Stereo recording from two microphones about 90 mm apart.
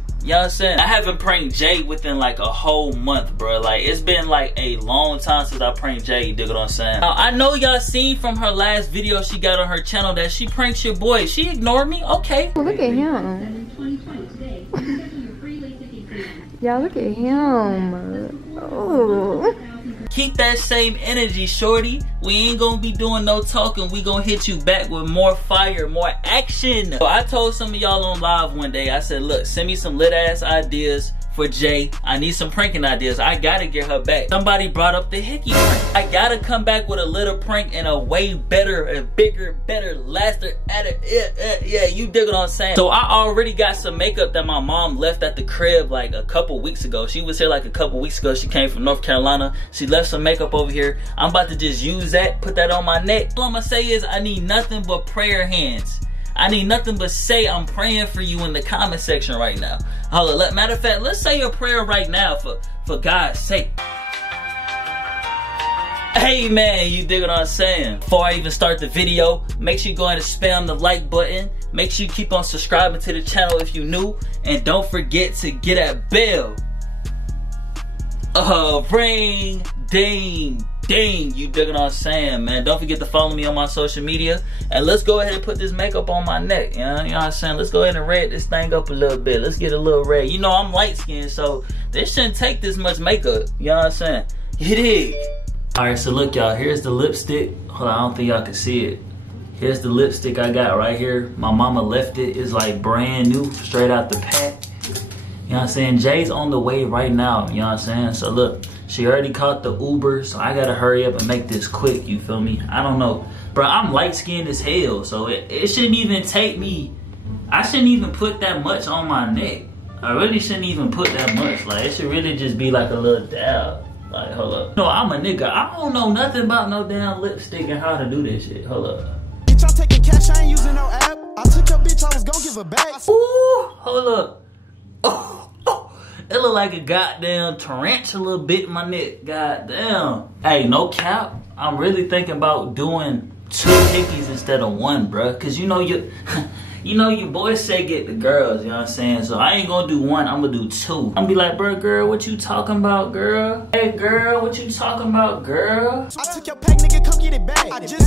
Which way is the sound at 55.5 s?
15° right (ahead or behind).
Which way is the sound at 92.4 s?
20° right (ahead or behind).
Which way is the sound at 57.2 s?
20° right (ahead or behind).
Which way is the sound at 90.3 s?
5° right (ahead or behind).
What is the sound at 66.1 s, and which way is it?
Speech, 15° right (ahead or behind).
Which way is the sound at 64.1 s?
Centre (ahead or behind).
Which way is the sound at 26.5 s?
15° right (ahead or behind).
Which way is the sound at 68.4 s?
20° right (ahead or behind).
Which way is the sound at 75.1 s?
20° right (ahead or behind).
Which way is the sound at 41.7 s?
15° right (ahead or behind).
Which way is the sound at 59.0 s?
20° right (ahead or behind).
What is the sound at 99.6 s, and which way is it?
Speech, 20° right (ahead or behind).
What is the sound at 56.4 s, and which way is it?
Speech, centre (ahead or behind).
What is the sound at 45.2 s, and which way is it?
Speech, 15° right (ahead or behind).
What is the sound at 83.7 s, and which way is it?
Speech, 20° right (ahead or behind).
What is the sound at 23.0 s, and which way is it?
Music, 20° left (ahead or behind).